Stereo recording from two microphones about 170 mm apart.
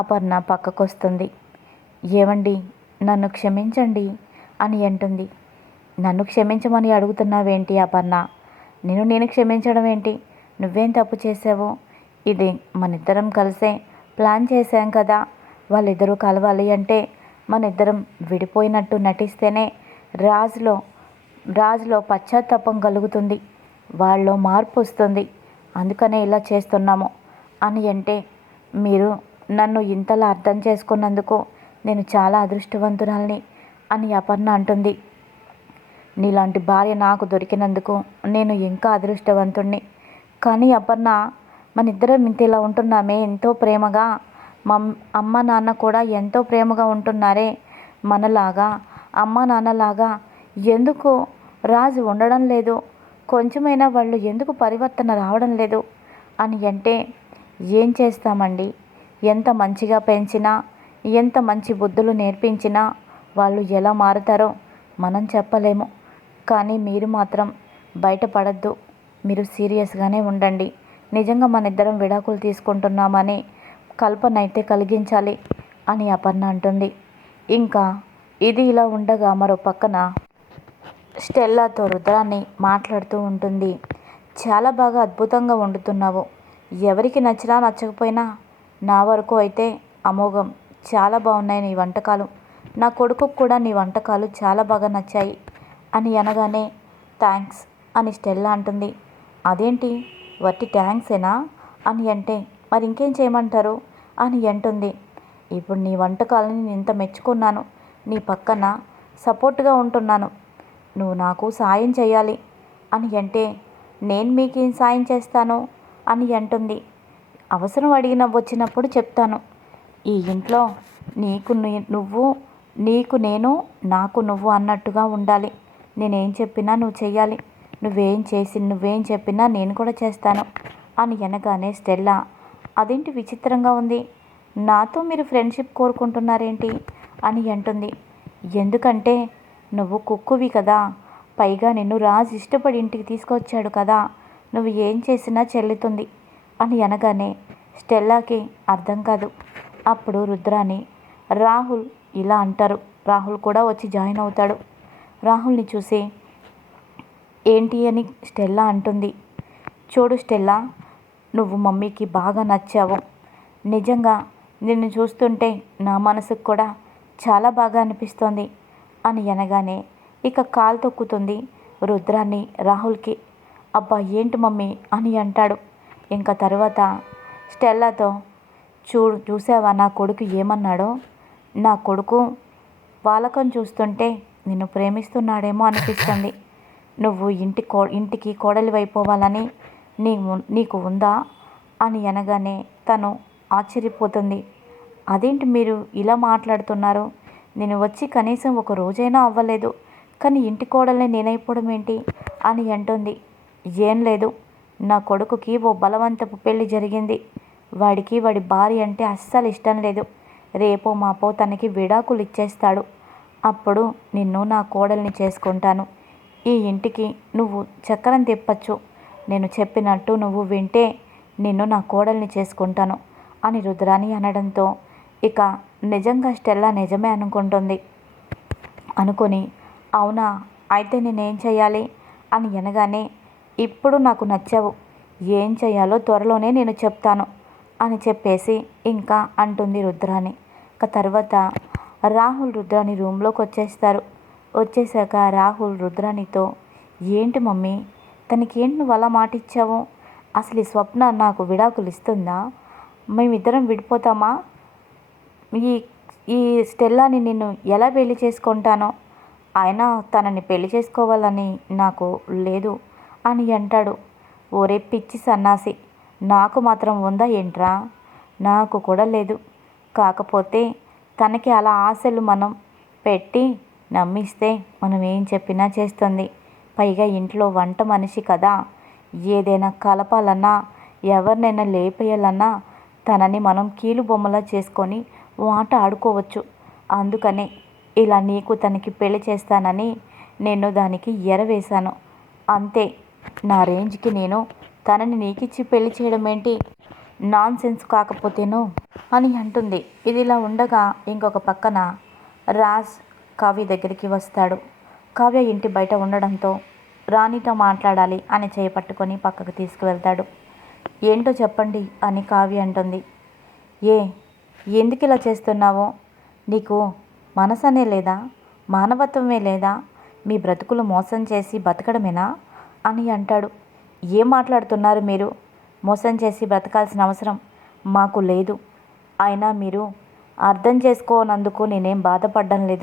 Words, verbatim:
అపర్ణ పక్కకొస్తుంది. ఏమండి, నన్ను క్షమించండి అని అంటుంది. నన్ను క్షమించమని అడుగుతున్నావేంటి అపర్ణ? నేను నేను క్షమించడం ఏంటి? నువ్వేం తప్పు చేసావు? ఇది మనిద్దరం కలిసే ప్లాన్ చేశాం కదా. వాళ్ళిద్దరూ కలవాలి అంటే మనిద్దరం విడిపోయినట్టు నటిస్తేనే రాజులో రాజులో పశ్చాత్తాపం కలుగుతుంది, వాళ్ళలో మార్పు వస్తుంది. అందుకనే ఇలా చేస్తున్నాము అని అంటే, మీరు నన్ను ఇంతలా అర్థం చేసుకున్నందుకు నేను చాలా అదృష్టవంతురాల్ని అని అపర్ణ అంటుంది. నీలాంటి భార్య నాకు దొరికినందుకు నేను ఇంకా అదృష్టవంతుణ్ణి. కానీ అపర్ణ, మన ఇద్దరం ఇంత ఇలా ఉంటున్నామే, ఎంతో ప్రేమగా, మా అమ్మ నాన్న కూడా ఎంతో ప్రేమగా ఉంటున్నారే. మనలాగా అమ్మ నాన్నలాగా ఎందుకు రాజు ఉండడం లేదు? కొంచెమైనా వాళ్ళు ఎందుకు పరివర్తన రావడం లేదు అని అంటే, ఏం చేస్తామండి, ఎంత మంచిగా పెంచినా, ఎంత మంచి బుద్ధులు నేర్పించినా వాళ్ళు ఎలా మారుతారో మనం చెప్పలేము. కానీ మీరు మాత్రం బయటపడద్దు, మీరు సీరియస్గానే ఉండండి. నిజంగా మన ఇద్దరం విడాకులు తీసుకుంటున్నామని కల్పన అయితే కలిగించాలి అని అపర్ణ అంటుంది. ఇంకా ఇది ఇలా ఉండగా మరో పక్కన స్టెల్లాతో రుద్రాన్ని మాట్లాడుతూ ఉంటుంది. చాలా బాగా అద్భుతంగా వండుతున్నావు. ఎవరికి నచ్చినా నచ్చకపోయినా నా వరకు అయితే అమోఘం. చాలా బాగున్నాయి నీ వంటకాలు. నా కొడుకుకు కూడా నీ వంటకాలు చాలా బాగా నచ్చాయి అని అనగానే థ్యాంక్స్ అని స్టెల్లా అంటుంది. అదేంటి వట్టి థ్యాంక్సేనా అని అంటే, మరి ఇంకేం చేయమంటారు అని అంటుంది. ఇప్పుడు నీ వంటకాలని నేను ఇంత మెచ్చుకున్నాను, నీ పక్కన సపోర్ట్గా ఉంటున్నాను, నువ్వు నాకు సాయం చేయాలి అని అంటే, నేను మీకేం సాయం చేస్తాను అని అంటుంది. అవసరం అడిగిన వచ్చినప్పుడు చెప్తాను. ఈ ఇంట్లో నీకు నువ్వు, నీకు నేను, నాకు నువ్వు అన్నట్టుగా ఉండాలి. నేనేం చెప్పినా నువ్వు చెయ్యాలి. నువ్వేం చేసి నువ్వేం చెప్పినా నేను కూడా చేస్తాను అని అనగానే స్టెల్లా, అదేంటి విచిత్రంగా ఉంది, నాతో మీరు ఫ్రెండ్షిప్ కోరుకుంటున్నారేంటి అని అంటుంది. ఎందుకంటే నువ్వు కుక్కువి కదా, పైగా నిన్ను రాజు ఇష్టపడి ఇంటికి తీసుకొచ్చాడు కదా, నువ్వు ఏం చేసినా చెల్లుతుంది అని అనగానే స్టెల్లాకి అర్థం కాదు. అప్పుడు రుద్రాని రాహుల్ ఇలా అంటారు. రాహుల్ కూడా వచ్చి జాయిన్ అవుతాడు. రాహుల్ని చూసి ఏంటి అని స్టెల్లా అంటుంది. చూడు స్టెల్లా, నువ్వు మమ్మీకి బాగా నచ్చావు. నిజంగా నిన్ను చూస్తుంటే నా మనసుకు కూడా చాలా బాగా అనిపిస్తోంది అని అనగానే ఇక కాలు తొక్కుతుంది రుద్రాన్ని రాహుల్కి. అబ్బా ఏంటి మమ్మీ అని అంటాడు. ఇంకా తర్వాత స్టెల్లాతో, చూడు చూసావా నా కొడుకు ఏమన్నాడో, నా కొడుకు వాలకం చూస్తుంటే నిన్ను ప్రేమిస్తున్నాడేమో అనిపిస్తుంది. నువ్వు ఇంటి కో ఇంటికి కోడలివైపోవాలని నీ నీకు ఉందా అని అనగానే తను ఆశ్చర్యపోతుంది. అదేంటి మీరు ఇలా మాట్లాడుతున్నారు? నేను వచ్చి కనీసం ఒక రోజైనా అవ్వలేదు, కానీ ఇంటి కోడల్ని నేనైపోవడం ఏంటి అని అంటుంది. ఏం లేదు, నా కొడుకుకి ఓ బలవంతపు పెళ్లి జరిగింది. వాడికి వాడి భార్య అంటే అస్సలు ఇష్టం లేదు. రేపో మాపో తనకి విడాకులు ఇచ్చేస్తాడు. అప్పుడు నిన్ను నా కోడల్ని చేసుకుంటాను. ఈ ఇంటికి నువ్వు చక్రం తిప్పచ్చు. నేను చెప్పినట్టు నువ్వు వింటే నిన్ను నా కోడల్ని చేసుకుంటాను అని రుద్రాణి అనడంతో ఇక నిజంగా స్టెల్లా నిజమే అనుకుంటుంది. అనుకొని అవునా, అయితే నేనేం చేయాలి అని అనగానే ఇప్పుడు నాకు నచ్చావు, ఏం చేయాలో త్వరలోనే నేను చెప్తాను అని చెప్పేసి ఇంకా అంటుంది రుద్రాణి. ఇక తర్వాత రాహుల్ రుద్రాణి రూమ్లోకి వచ్చేస్తారు. వచ్చేసాక రాహుల్ రుద్రాణితో ఏంటి మమ్మీ, తనకి ఏంటి నువ్వు అలా మాట ఇచ్చావు? అసలు ఈ స్వప్న నాకు విడాకులు ఇస్తుందా? మేమిద్దరం విడిపోతామా? ఈ ఈ స్టెల్లాని నిన్ను ఎలా పెళ్లి చేసుకుంటానో, అయినా తనని పెళ్లి చేసుకోవాలని నాకు లేదు అని అంటాడు. ఓరే పిచ్చి సన్నాసి, నాకు మాత్రం ఉందా ఏంట్రా? నాకు కూడా లేదు. కాకపోతే తనకి అలా ఆశలు మనం పెట్టి నమ్మిస్తే మనం ఏం చెప్పినా చేస్తుంది. పైగా ఇంట్లో వంట మనిషి కదా, ఏదైనా కలపాలన్నా ఎవరినైనా లేపేయాలన్నా తనని మనం కీలు బొమ్మలా చేసుకొని ఓ ఆట ఆడుకోవచ్చు. అందుకనే ఇలా నీకు తనకి పెళ్లి చేస్తానని నేను దానికి ఎరవేశాను. అంతే, నా రేంజ్కి నేను తనని నీకిచ్చి పెళ్లి చేయడం ఏంటి, నాన్ సెన్స్ కాకపోతేనో అని అంటుంది. ఇది ఇలా ఉండగా ఇంకొక పక్కన రాజ్ కావ్య దగ్గరికి వస్తాడు. కావ్య ఇంటి బయట ఉండడంతో రాణితో మాట్లాడాలి అని చేపట్టుకొని పక్కకు తీసుకువెళ్తాడు. ఏంటో చెప్పండి అని కావ్య అంటుంది. ఏ ఎందుకు ఇలా చేస్తున్నావో? నీకు మనసనే లేదా, మానవత్వమే లేదా? మీ బ్రతుకులు మోసం చేసి బతకడమేనా అని అంటాడు. ఏం మాట్లాడుతున్నారు మీరు? మోసం చేసి బ్రతకాల్సిన అవసరం మాకు లేదు. అయినా మీరు అర్థం చేసుకోనందుకు నేనేం బాధపడడం లేదు.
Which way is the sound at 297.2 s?
10° left (ahead or behind).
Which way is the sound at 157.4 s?
15° left (ahead or behind).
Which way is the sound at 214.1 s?
10° left (ahead or behind).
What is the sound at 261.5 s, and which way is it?
A woman's voice, 15° left (ahead or behind).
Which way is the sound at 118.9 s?
20° left (ahead or behind).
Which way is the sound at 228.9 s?
10° left (ahead or behind).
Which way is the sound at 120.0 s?
30° left (ahead or behind).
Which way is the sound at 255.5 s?
15° left (ahead or behind).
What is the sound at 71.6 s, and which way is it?
A woman's voice, 20° left (ahead or behind).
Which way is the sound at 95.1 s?
20° left (ahead or behind).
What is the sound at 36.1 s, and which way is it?
A woman's voice, 20° left (ahead or behind).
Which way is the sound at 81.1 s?
20° left (ahead or behind).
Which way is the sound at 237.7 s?
15° left (ahead or behind).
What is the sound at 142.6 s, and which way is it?
A woman's voice, 10° left (ahead or behind).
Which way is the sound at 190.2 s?
15° left (ahead or behind).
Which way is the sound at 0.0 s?
20° left (ahead or behind).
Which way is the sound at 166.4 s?
10° left (ahead or behind).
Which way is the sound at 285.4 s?
10° left (ahead or behind).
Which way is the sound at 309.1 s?
15° left (ahead or behind).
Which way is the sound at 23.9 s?
20° left (ahead or behind).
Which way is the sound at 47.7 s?
15° left (ahead or behind).